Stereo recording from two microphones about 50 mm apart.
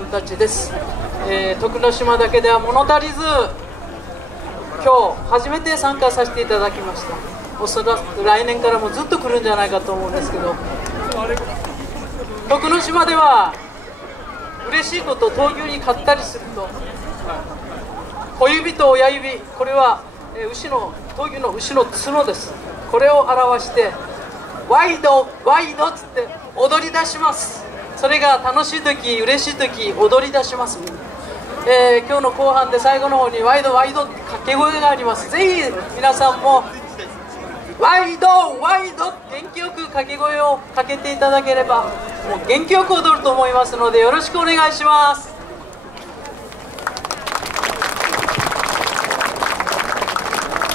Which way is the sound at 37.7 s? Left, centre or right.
Centre.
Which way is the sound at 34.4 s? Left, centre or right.
Centre.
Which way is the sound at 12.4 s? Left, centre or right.
Right.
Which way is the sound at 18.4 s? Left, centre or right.
Centre.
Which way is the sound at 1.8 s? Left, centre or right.
Centre.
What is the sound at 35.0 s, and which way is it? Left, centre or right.
A man's voice, centre.